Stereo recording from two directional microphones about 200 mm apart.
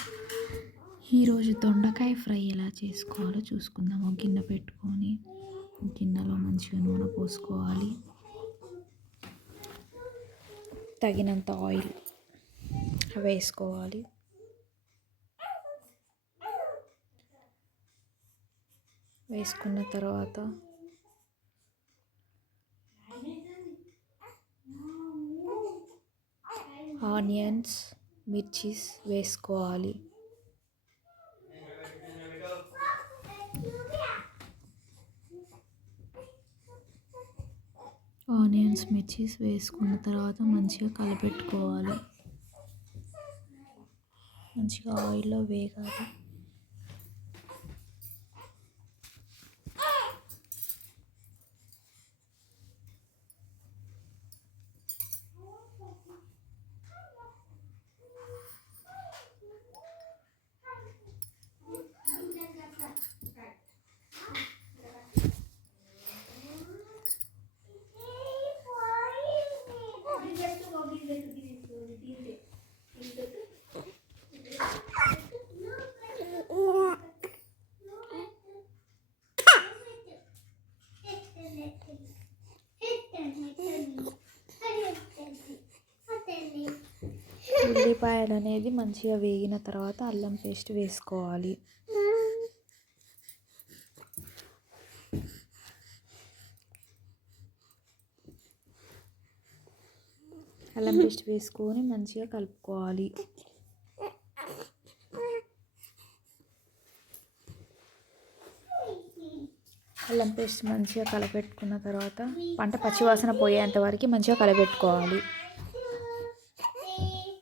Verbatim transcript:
ఈరోజు దొండకాయ ఫ్రై ఎలా చేసుకోవాలో చూసుకుందాము. గిన్నె పెట్టుకొని గిన్నెలో మంచిగా నూనె పోసుకోవాలి, తగినంత ఆయిల్ వేసుకోవాలి. వేసుకున్న తర్వాత ఆనియన్స్, మిర్చీస్ వేసుకోవాలి. ఆనియన్స్ మిర్చీస్ వేసుకున్న తర్వాత మంచిగా కలపెట్టుకోవాలి. మంచిగా ఆయిల్లో వేగాలి. ఉల్లిపాయలు అనేది మంచిగా వేగిన తర్వాత అల్లం పేస్ట్ వేసుకోవాలి. అల్లం పేస్ట్ వేసుకొని మంచిగా కలుపుకోవాలి. అల్లం పేస్ట్ మంచిగా కలపెట్టుకున్న తర్వాత పంట పచ్చివాసన పోయేంత వరకు మంచిగా కలపెట్టుకోవాలి.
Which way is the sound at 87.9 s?
10° right (ahead or behind).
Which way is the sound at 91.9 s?
20° right (ahead or behind).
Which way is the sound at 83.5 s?
55° right (ahead or behind).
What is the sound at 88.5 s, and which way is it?
A woman's voice, 30° right (ahead or behind).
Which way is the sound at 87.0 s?
40° right (ahead or behind).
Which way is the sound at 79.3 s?
20° right (ahead or behind).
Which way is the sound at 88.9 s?
15° right (ahead or behind).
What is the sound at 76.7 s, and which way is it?
Cough, 25° right (ahead or behind).